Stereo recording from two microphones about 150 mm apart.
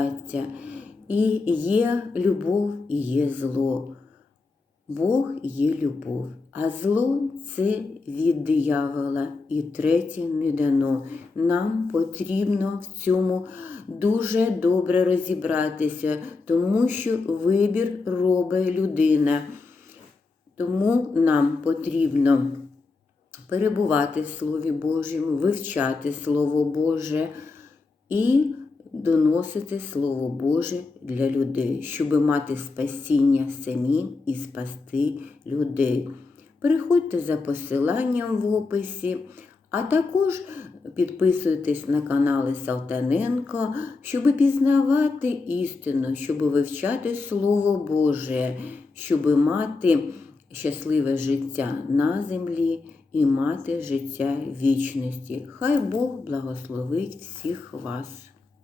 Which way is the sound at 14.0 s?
15° right (ahead or behind).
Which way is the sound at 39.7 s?
15° right (ahead or behind).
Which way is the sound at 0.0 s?
10° right (ahead or behind).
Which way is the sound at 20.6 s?
15° right (ahead or behind).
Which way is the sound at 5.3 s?
10° right (ahead or behind).